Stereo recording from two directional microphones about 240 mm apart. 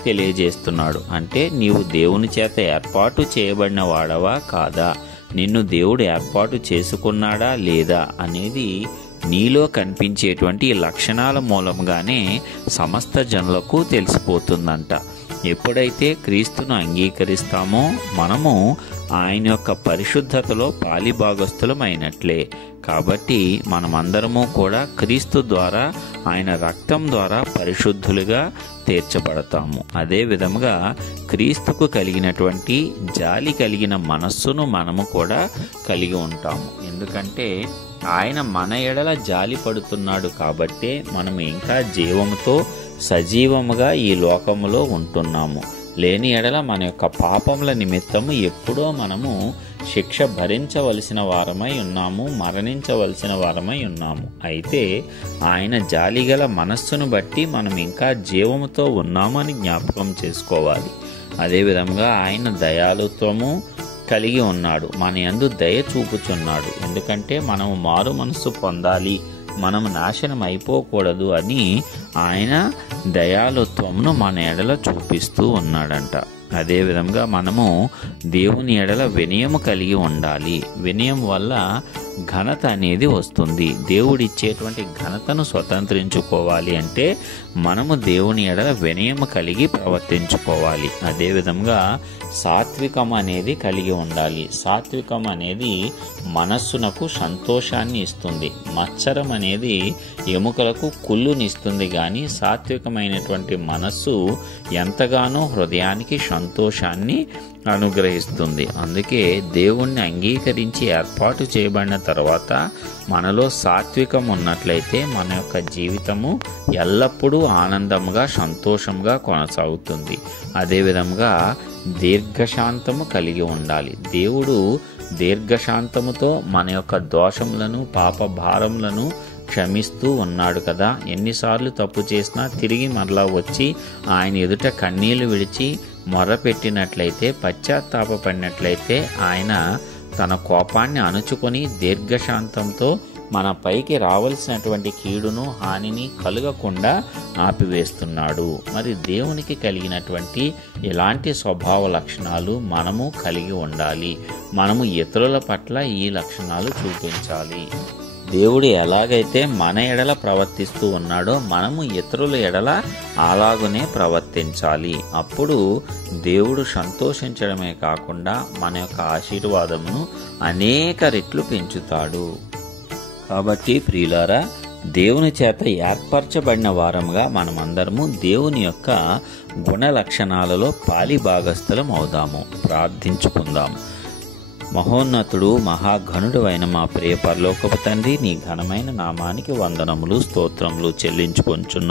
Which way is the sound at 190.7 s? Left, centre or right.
Left.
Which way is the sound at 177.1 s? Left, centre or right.
Left.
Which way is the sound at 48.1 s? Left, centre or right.
Left.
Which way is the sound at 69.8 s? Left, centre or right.
Centre.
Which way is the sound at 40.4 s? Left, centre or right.
Left.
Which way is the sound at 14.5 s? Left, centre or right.
Left.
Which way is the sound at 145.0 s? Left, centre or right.
Centre.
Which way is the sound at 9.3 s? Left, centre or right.
Left.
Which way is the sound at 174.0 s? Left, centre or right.
Left.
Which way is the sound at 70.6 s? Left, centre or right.
Left.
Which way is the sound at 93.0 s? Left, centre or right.
Left.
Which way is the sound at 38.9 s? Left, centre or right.
Centre.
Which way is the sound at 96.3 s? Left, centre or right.
Left.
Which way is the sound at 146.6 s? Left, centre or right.
Left.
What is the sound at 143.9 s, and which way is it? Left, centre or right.
Speech, left.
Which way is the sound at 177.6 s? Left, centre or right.
Left.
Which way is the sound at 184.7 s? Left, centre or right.
Left.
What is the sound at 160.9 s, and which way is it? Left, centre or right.
Speech, left.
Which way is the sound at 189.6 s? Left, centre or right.
Left.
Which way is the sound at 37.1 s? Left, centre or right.
Centre.